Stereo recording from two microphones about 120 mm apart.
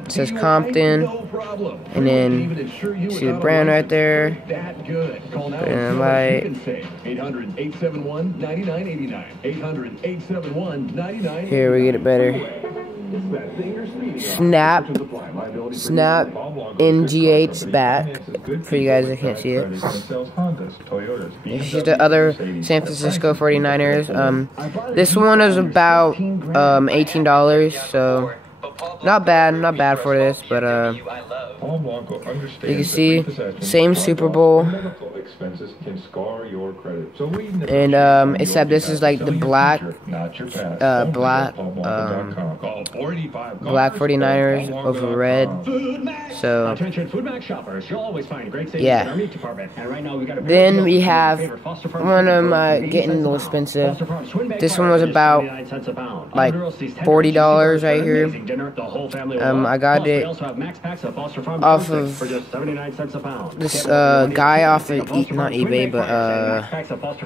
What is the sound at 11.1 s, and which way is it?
Speech, 20° left (ahead or behind).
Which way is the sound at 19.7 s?
35° right (ahead or behind).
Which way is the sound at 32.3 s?
10° right (ahead or behind).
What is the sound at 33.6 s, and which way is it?
Speech, centre (ahead or behind).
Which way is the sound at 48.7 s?
Centre (ahead or behind).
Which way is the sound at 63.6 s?
Centre (ahead or behind).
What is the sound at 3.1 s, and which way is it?
Speech, 10° left (ahead or behind).